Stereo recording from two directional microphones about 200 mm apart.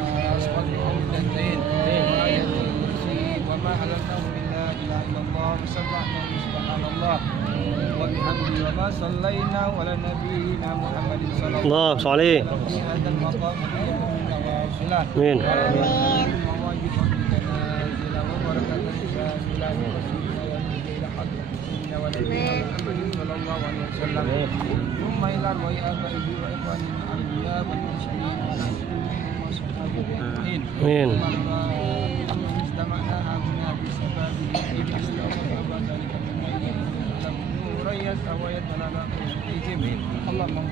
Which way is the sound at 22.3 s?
55° left (ahead or behind).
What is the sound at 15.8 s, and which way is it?
Music, 45° left (ahead or behind).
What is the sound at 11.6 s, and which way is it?
Speech, centre (ahead or behind).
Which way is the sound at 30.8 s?
10° right (ahead or behind).